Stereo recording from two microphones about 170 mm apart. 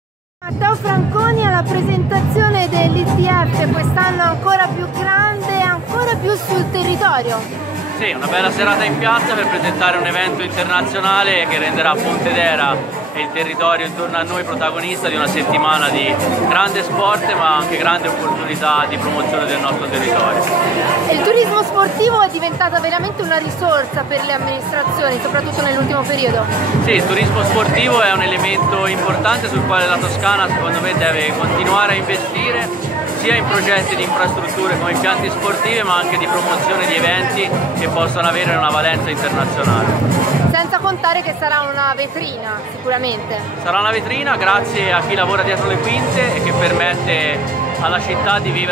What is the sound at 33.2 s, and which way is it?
Speech, 5° left (ahead or behind).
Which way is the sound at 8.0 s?
Centre (ahead or behind).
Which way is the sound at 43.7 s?
5° left (ahead or behind).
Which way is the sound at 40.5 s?
20° right (ahead or behind).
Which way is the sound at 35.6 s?
5° left (ahead or behind).